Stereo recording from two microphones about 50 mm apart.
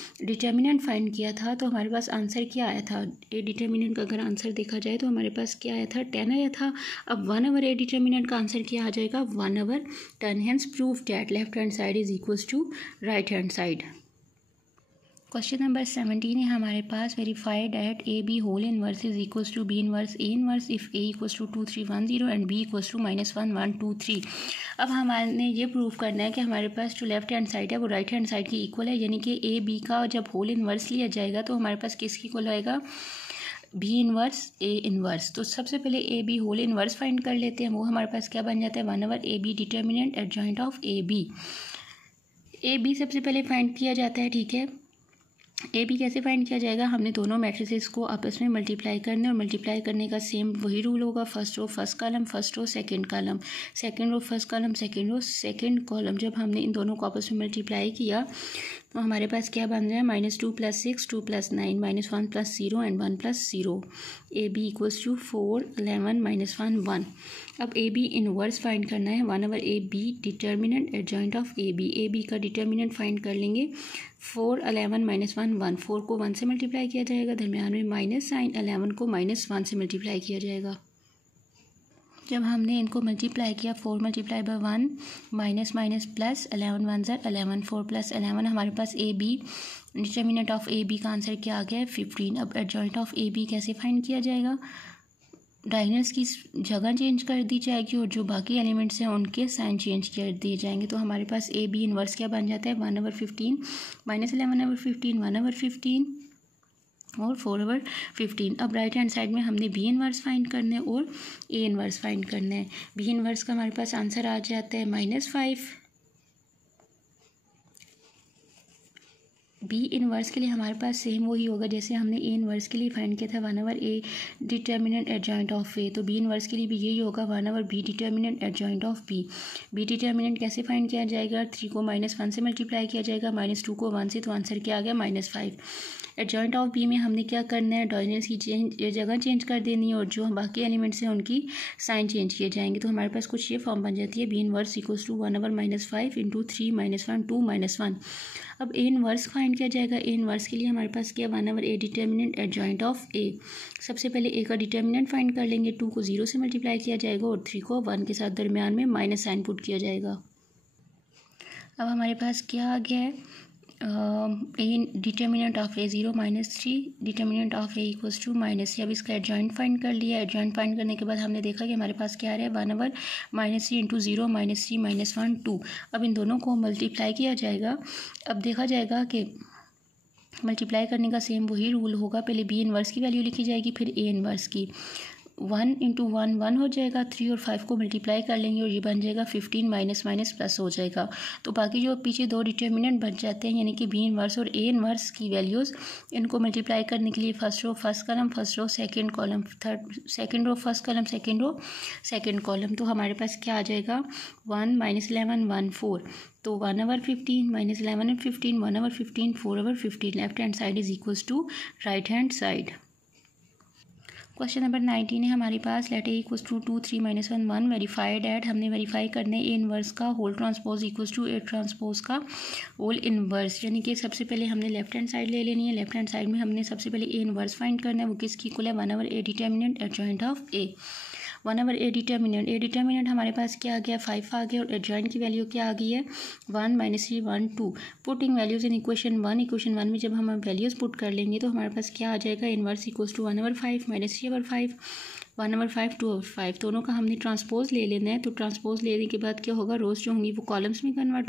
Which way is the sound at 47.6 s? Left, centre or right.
Right.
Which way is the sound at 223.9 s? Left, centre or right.
Right.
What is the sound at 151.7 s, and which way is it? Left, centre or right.
Speech, right.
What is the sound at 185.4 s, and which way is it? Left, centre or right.
A woman's voice, right.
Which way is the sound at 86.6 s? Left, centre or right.
Right.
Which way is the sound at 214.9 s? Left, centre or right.
Right.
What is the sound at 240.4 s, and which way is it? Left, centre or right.
Speech, right.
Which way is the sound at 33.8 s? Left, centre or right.
Right.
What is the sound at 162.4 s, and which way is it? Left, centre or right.
A woman's voice, right.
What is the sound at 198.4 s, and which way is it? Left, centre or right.
A woman's voice, right.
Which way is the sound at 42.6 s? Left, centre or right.
Right.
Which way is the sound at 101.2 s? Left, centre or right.
Right.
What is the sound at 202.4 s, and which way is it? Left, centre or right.
A woman's voice, centre.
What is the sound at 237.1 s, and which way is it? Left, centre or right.
Speech, right.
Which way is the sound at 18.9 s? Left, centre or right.
Right.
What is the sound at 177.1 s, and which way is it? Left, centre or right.
A woman's voice, right.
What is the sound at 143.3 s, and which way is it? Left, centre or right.
Speech, right.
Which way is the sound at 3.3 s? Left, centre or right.
Centre.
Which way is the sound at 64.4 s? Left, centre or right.
Right.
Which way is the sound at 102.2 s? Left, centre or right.
Right.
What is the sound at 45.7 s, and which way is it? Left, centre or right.
A woman's voice, right.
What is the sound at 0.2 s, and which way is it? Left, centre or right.
Speech, right.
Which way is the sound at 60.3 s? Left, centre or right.
Right.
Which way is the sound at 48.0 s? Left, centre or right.
Right.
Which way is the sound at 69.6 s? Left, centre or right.
Right.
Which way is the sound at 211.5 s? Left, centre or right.
Right.